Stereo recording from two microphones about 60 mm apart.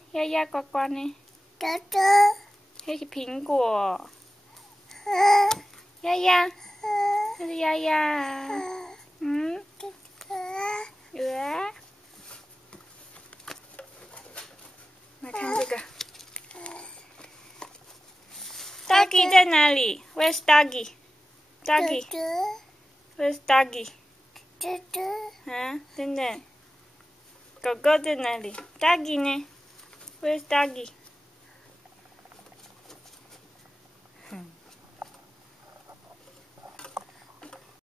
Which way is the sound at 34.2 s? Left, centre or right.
Centre.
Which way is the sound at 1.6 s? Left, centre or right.
Centre.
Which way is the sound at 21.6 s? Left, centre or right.
Centre.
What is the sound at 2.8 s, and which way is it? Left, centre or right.
Speech, centre.